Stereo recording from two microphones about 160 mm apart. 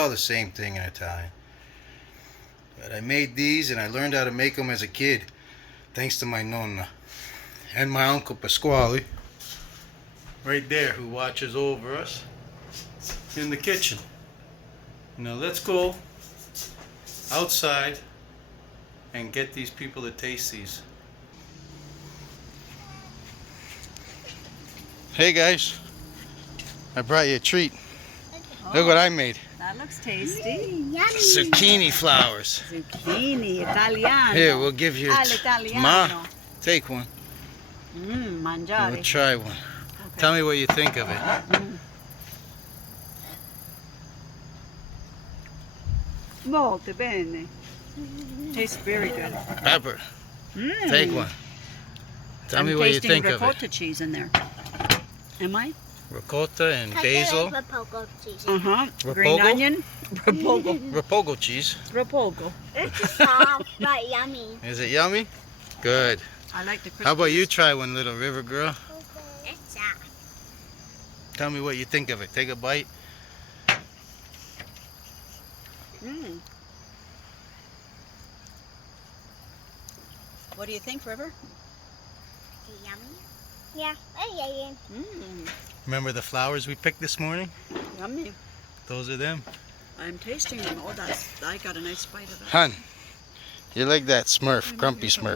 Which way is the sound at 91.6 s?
25° right (ahead or behind).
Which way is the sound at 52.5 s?
5° right (ahead or behind).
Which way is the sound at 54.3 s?
35° left (ahead or behind).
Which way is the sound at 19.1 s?
5° left (ahead or behind).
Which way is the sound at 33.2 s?
85° right.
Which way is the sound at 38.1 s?
35° right (ahead or behind).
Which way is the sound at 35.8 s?
5° right (ahead or behind).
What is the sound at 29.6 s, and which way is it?
A woman's voice, 70° right (ahead or behind).